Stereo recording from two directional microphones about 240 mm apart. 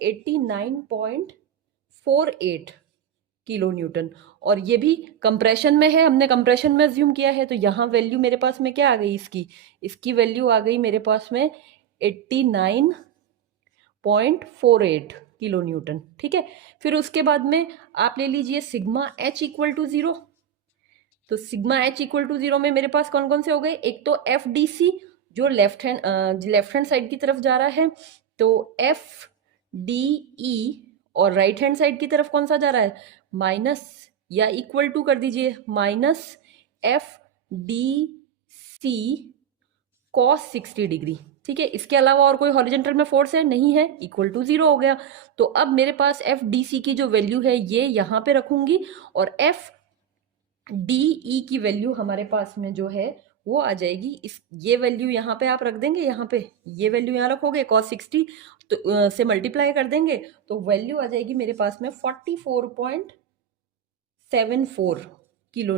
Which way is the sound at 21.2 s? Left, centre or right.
Right.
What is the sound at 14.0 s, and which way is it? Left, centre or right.
Speech, right.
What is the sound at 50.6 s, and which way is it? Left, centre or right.
A woman's voice, right.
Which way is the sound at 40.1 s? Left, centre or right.
Right.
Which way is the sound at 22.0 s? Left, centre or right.
Right.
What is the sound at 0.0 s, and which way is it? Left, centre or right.
Speech, right.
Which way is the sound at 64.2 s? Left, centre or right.
Right.